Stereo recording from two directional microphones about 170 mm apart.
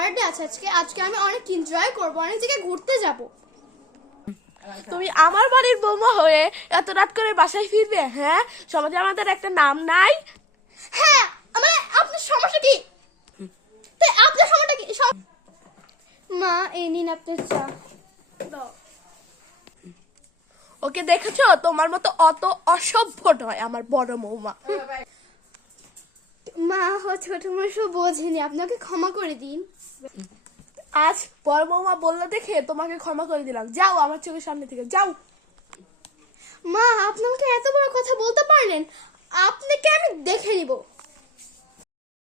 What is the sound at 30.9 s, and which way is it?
A woman's voice, 10° right (ahead or behind).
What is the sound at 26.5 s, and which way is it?
A woman's voice, 20° right (ahead or behind).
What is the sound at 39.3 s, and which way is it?
A woman's voice, 20° right (ahead or behind).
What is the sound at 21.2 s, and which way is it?
A woman's voice, 10° right (ahead or behind).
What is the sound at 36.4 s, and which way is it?
A child's voice, 15° right (ahead or behind).